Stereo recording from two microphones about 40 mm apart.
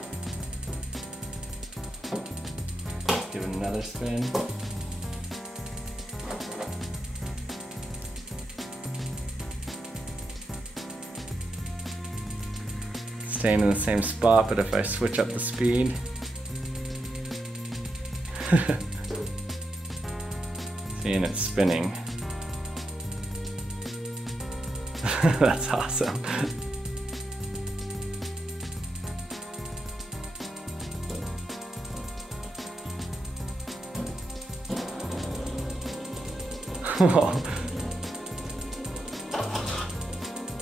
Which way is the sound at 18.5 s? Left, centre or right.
Right.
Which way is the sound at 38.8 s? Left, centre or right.
Centre.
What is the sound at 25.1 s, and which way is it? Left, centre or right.
Speech, centre.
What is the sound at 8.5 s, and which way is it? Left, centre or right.
Music, centre.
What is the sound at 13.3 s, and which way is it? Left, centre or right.
Music, right.